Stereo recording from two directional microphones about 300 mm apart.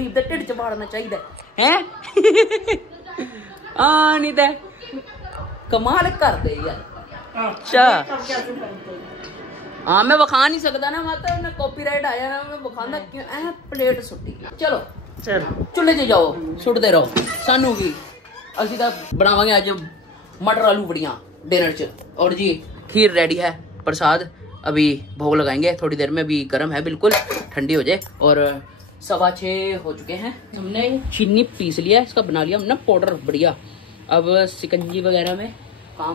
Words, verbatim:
ਦੇ ਢਿੱਡ ਚ ਵਾੜਨਾ ਚਾਹੀਦਾ ਹੈ ਆ ਨਹੀਂ ਤੇ ਕਮਾਲ ਕਰਦੇ ਯਾਰ ਅੱਛਾ हाँ मैं विखा नहीं सकता ना माता ना कॉपीराइट आया ना मैं विखांदा क्यों ऐ प्लेट सुट्टी चलो चल चुल्हे च जाओ सुटते रहो सानू की असी तो बनावांगे अज मटर आलू बड़ियां डिनर च और जी खीर रेडी है प्रसाद अभी भोग लगाएंगे थोड़ी देर में अभी गर्म है बिल्कुल ठंडी हो जाए और सवा छः हो चुके हैं हमने चीनी पीस लिया इसका बना लिया हमने पाउडर बढ़िया अब शिकंजी वगैरह में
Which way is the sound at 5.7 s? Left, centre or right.
Centre.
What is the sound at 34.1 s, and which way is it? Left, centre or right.
A man's voice, centre.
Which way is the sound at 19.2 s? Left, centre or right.
Left.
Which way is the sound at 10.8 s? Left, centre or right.
Centre.